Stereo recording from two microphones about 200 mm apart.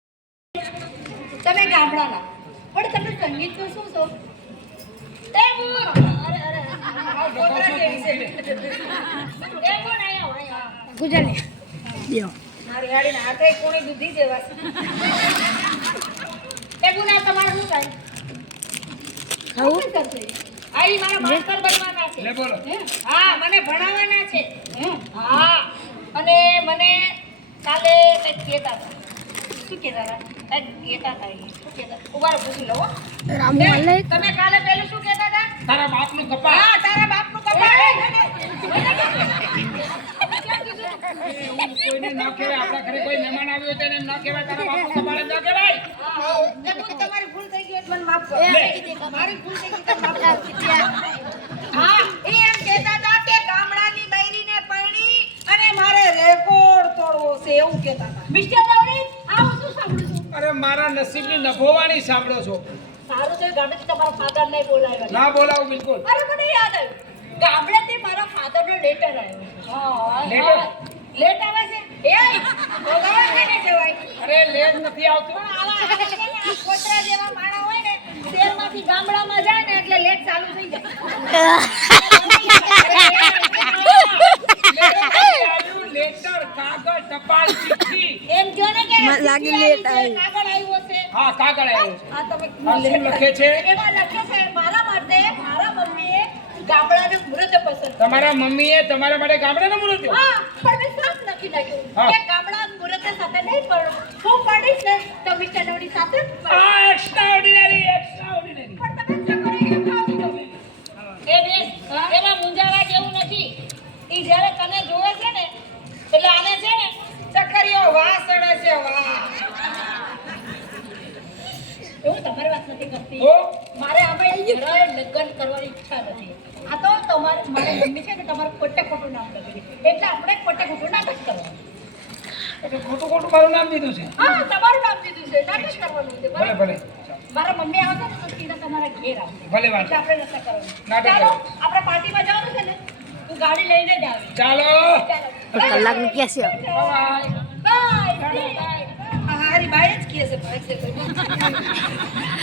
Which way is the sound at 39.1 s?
20° right (ahead or behind).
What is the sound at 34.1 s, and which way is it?
A woman's voice, 55° left (ahead or behind).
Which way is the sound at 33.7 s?
50° right (ahead or behind).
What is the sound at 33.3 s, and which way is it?
Speech, 60° right (ahead or behind).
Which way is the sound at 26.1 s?
45° left (ahead or behind).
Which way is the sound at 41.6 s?
25° left (ahead or behind).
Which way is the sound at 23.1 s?
55° left (ahead or behind).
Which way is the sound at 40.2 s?
20° left (ahead or behind).